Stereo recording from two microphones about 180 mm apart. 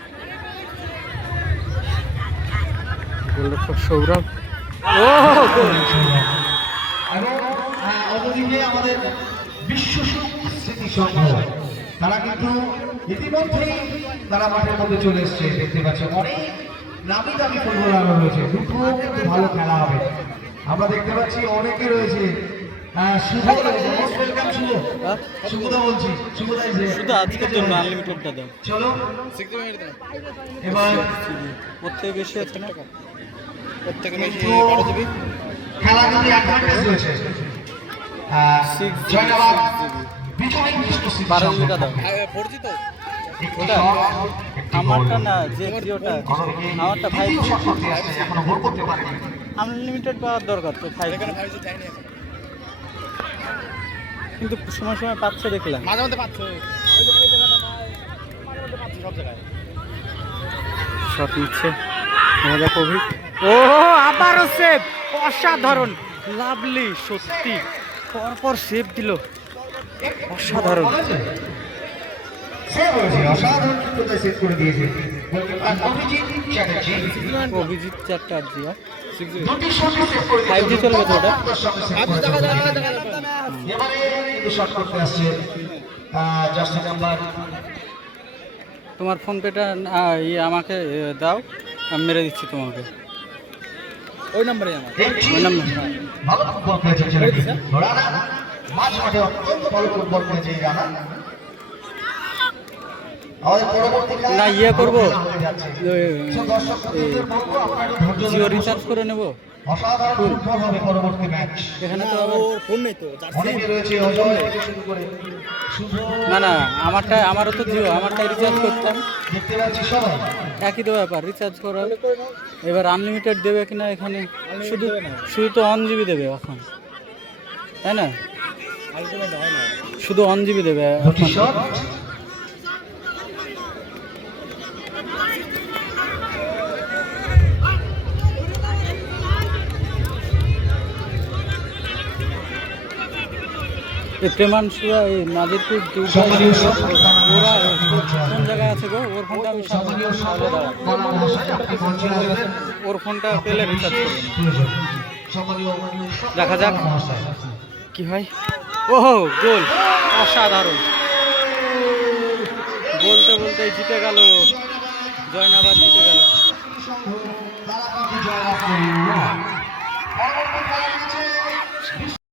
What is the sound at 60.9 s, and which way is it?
Speech, 10° left (ahead or behind).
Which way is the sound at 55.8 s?
50° left (ahead or behind).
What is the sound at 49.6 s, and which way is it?
Speech, 40° left (ahead or behind).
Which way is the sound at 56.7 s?
20° left (ahead or behind).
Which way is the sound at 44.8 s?
35° left (ahead or behind).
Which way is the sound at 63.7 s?
10° left (ahead or behind).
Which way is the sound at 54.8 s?
40° left (ahead or behind).